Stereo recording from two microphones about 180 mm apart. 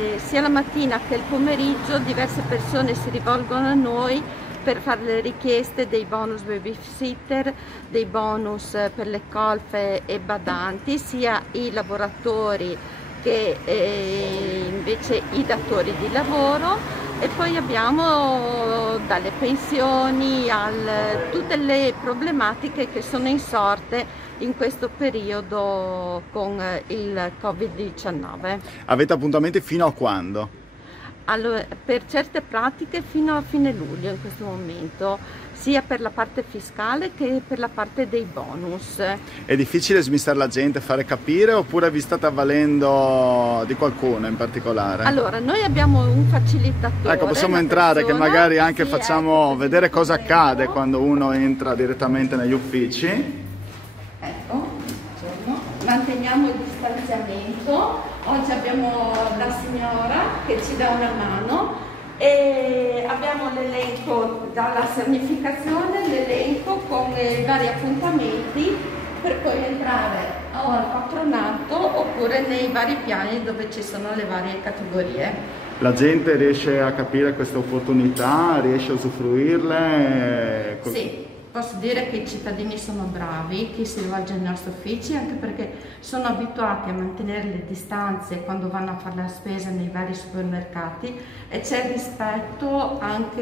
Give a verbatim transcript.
Sia la mattina che il pomeriggio diverse persone si rivolgono a noi per fare le richieste dei bonus babysitter, dei bonus per le colfe e badanti, sia i lavoratori che eh, invece i datori di lavoro, e poi abbiamo dalle pensioni a tutte le problematiche che sono insorte in questo periodo con il Covid diciannove. Avete appuntamenti fino a quando? Allora, per certe pratiche fino a fine luglio in questo momento, sia per la parte fiscale che per la parte dei bonus. È difficile smistare la gente, fare capire, oppure vi state avvalendo di qualcuno in particolare? Allora, noi abbiamo un facilitatore. Ecco, possiamo entrare, persona, che magari anche sì, facciamo ecco, vedere cosa accade quando uno entra direttamente negli uffici. Ecco, manteniamo il distanziamento. Oggi abbiamo la signora che ci dà una mano e abbiamo l'elenco dalla sanificazione, l'elenco con i vari appuntamenti per poi entrare o al patronato oppure nei vari piani dove ci sono le varie categorie. La gente riesce a capire queste opportunità, riesce a usufruirle? Sì. Posso dire che i cittadini sono bravi, chi si rivolge ai nostri uffici, anche perché sono abituati a mantenere le distanze quando vanno a fare la spesa nei vari supermercati e c'è rispetto anche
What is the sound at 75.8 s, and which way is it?
Speech, 10° left (ahead or behind).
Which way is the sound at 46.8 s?
Centre (ahead or behind).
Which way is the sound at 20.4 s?
5° left (ahead or behind).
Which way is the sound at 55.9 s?
50° right (ahead or behind).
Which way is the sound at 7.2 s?
5° left (ahead or behind).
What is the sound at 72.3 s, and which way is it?
A woman's voice, centre (ahead or behind).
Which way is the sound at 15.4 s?
5° left (ahead or behind).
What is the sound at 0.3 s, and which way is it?
Speech, 5° left (ahead or behind).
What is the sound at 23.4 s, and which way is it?
Speech, 5° left (ahead or behind).